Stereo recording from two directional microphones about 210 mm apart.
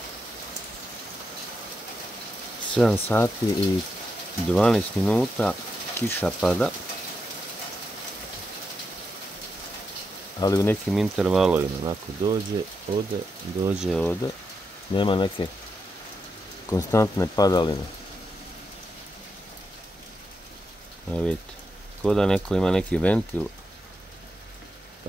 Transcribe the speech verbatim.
sedam sati i dvanaest minuta, kiša pada, ali u nekim intervalovima, onako dođe, ode, dođe, ode, nema neke konstantne padaline. Evo vidite, ko da neko ima neki ventil, pa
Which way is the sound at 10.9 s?
Centre (ahead or behind).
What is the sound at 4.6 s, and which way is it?
Speech, 5° left (ahead or behind).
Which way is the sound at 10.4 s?
15° left (ahead or behind).